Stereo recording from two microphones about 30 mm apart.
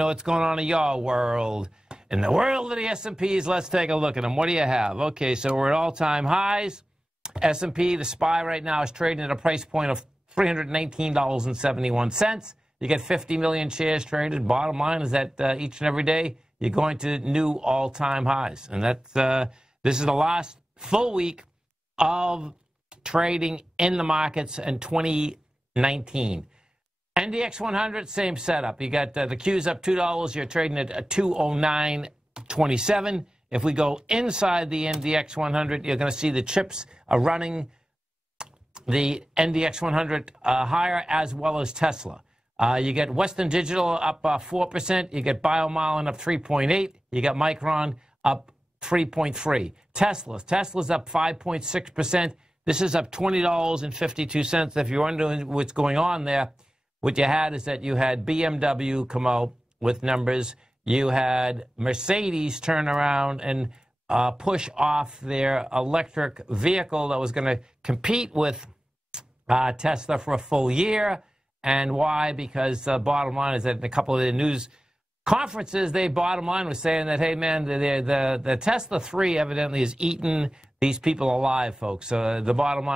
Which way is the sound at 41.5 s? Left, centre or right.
Right.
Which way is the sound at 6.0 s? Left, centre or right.
Centre.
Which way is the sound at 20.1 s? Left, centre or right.
Centre.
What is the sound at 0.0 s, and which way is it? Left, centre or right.
Speech, right.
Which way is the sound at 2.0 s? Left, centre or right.
Centre.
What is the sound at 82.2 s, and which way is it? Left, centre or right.
Speech, centre.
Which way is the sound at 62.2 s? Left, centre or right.
Right.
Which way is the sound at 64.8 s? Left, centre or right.
Centre.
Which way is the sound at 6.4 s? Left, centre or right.
Right.